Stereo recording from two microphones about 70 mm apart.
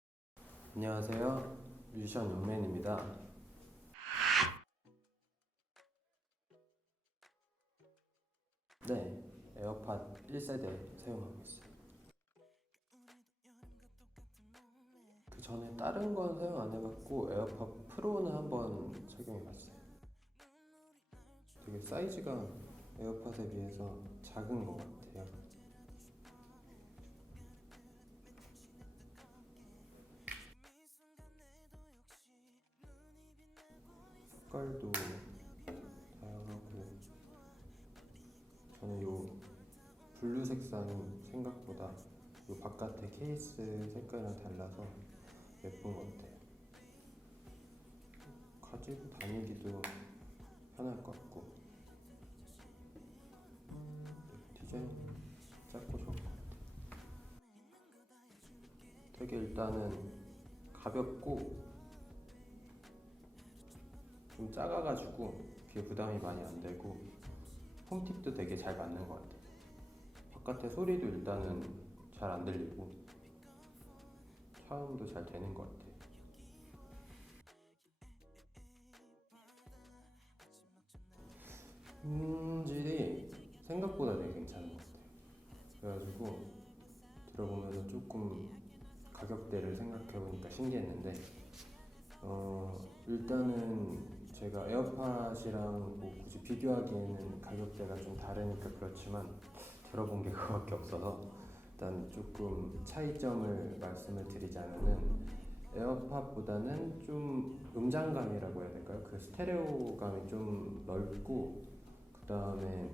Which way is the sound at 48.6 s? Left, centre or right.
Right.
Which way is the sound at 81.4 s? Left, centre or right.
Right.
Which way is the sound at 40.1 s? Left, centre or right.
Right.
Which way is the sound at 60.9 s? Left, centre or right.
Right.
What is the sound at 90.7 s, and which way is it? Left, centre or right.
Speech, right.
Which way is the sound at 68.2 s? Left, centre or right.
Right.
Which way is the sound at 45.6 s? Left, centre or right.
Centre.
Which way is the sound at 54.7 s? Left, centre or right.
Right.